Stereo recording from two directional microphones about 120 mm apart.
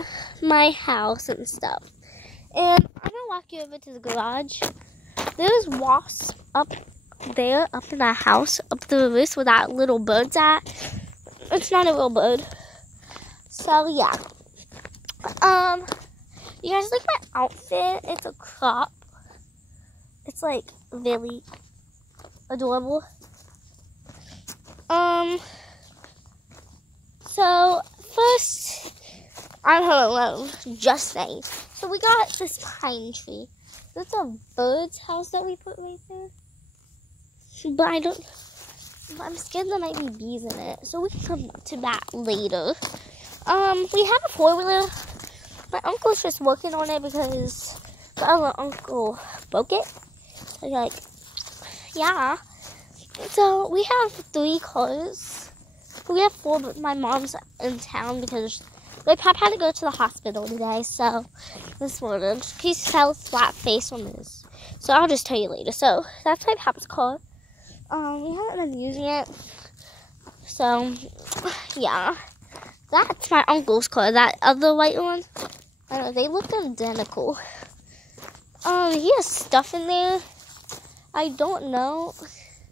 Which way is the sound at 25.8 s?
25° left (ahead or behind).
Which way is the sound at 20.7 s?
5° left (ahead or behind).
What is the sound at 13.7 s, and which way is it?
Speech, 20° right (ahead or behind).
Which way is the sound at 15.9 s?
35° left (ahead or behind).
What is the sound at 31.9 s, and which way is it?
A woman's voice, 25° left (ahead or behind).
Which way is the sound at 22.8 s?
15° right (ahead or behind).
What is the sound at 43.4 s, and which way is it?
Speech, 15° right (ahead or behind).